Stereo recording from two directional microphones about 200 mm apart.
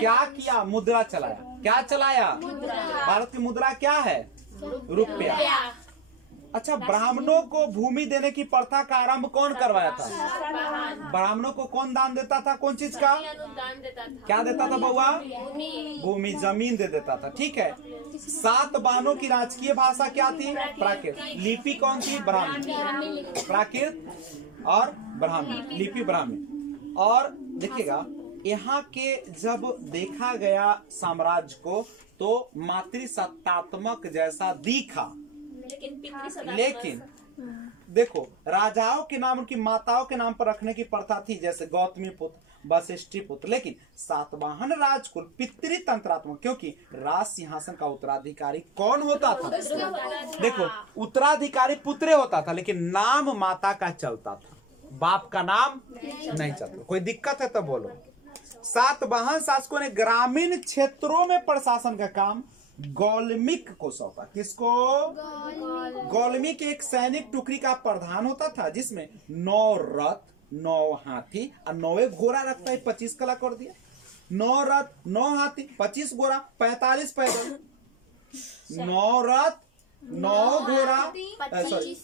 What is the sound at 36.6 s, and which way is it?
Speech, 60° right (ahead or behind).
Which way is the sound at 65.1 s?
35° left (ahead or behind).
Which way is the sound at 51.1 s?
20° right (ahead or behind).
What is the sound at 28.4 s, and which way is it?
Speech, 55° right (ahead or behind).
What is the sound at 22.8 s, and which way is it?
A woman's voice, 20° left (ahead or behind).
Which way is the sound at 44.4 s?
60° right (ahead or behind).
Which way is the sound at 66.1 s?
60° right (ahead or behind).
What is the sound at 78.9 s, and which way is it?
Speech, 60° right (ahead or behind).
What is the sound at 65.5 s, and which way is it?
Speech, 15° left (ahead or behind).